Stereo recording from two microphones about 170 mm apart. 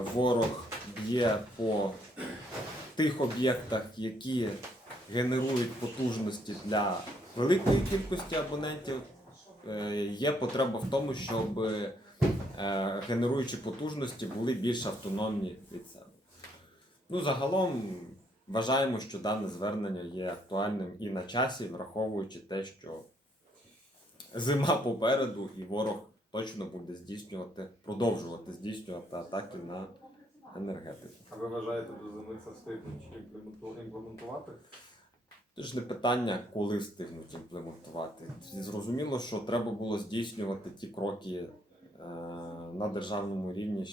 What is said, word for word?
Ворог б'є по тих об'єктах, які генерують потужності для великої кількості абонентів. Є потреба в тому, щоб генеруючі потужності були більш автономні від себе. Ну, загалом вважаємо, що дане звернення є актуальним і на часі, враховуючи те, що зима попереду і ворог точно буде здійснювати, продовжувати здійснювати атаки на енергетику. А ви вважаєте, до зими це встигнуть імплементувати? Це ж не питання, коли встигнуть імплементувати. Зрозуміло, що треба було здійснювати ті кроки е, на державному рівні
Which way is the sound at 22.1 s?
25° left (ahead or behind).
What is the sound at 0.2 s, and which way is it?
Speech, 25° left (ahead or behind).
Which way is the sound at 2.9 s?
25° left (ahead or behind).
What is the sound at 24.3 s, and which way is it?
Speech, 25° left (ahead or behind).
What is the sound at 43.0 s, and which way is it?
Speech, 25° left (ahead or behind).